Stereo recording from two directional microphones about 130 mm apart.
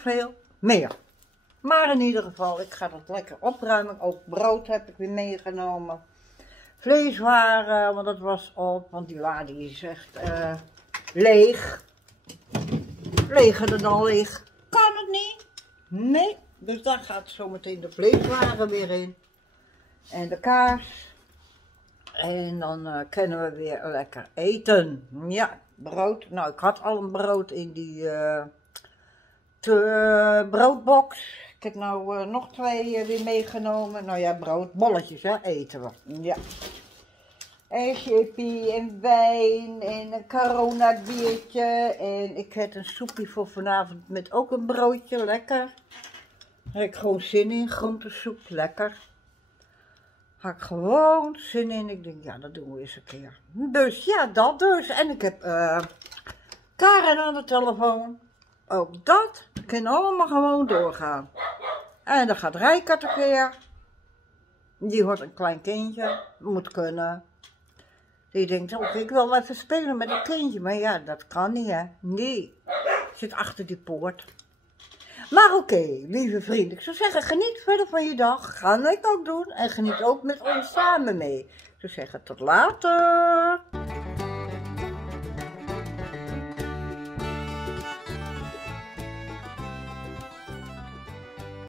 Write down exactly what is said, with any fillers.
veel meer. Maar in ieder geval, ik ga dat lekker opruimen. Ook brood heb ik weer meegenomen. Vleeswaren, want dat was op, want die la die is echt uh, leeg. Leger er dan leeg. Kan het niet? Nee. Dus daar gaat zometeen de vleeswaren weer in. En de kaas. En dan uh, kunnen we weer lekker eten. Ja, brood. Nou, ik had al een brood in die uh, te, uh, broodbox. Ik heb nou uh, nog twee uh, weer meegenomen. Nou ja, broodbolletjes hè, eten we. Ja. En chippy en wijn en een corona biertje. En ik heb een soepje voor vanavond met ook een broodje. Lekker. Daar heb ik gewoon zin in. Groentesoep. Lekker. Had ik gewoon zin in. Ik denk, ja, dat doen we eens een keer. Dus ja, dat dus. En ik heb uh, Karen aan de telefoon. Ook dat kan allemaal gewoon doorgaan. En dan gaat Rijkert een keer. Die hoort een klein kindje. Moet kunnen. Die denkt, oh, ik wil even spelen met een kindje. Maar ja, dat kan niet, hè. Nee. Zit achter die poort. Maar oké, okay, lieve vrienden, ik zou zeggen, geniet verder van je dag. Ga ik ook doen. En geniet ook met ons samen mee. Ik zou zeggen, tot later.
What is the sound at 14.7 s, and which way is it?
A child's voice, 50° left (ahead or behind).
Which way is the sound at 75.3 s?
20° left (ahead or behind).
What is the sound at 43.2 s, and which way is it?
Speech, 20° left (ahead or behind).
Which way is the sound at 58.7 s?
20° left (ahead or behind).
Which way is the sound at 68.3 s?
15° left (ahead or behind).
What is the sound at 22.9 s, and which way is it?
Speech, 25° left (ahead or behind).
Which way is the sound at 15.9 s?
65° left (ahead or behind).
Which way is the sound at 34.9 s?
20° left (ahead or behind).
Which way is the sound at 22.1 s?
30° left (ahead or behind).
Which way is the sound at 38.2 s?
15° left (ahead or behind).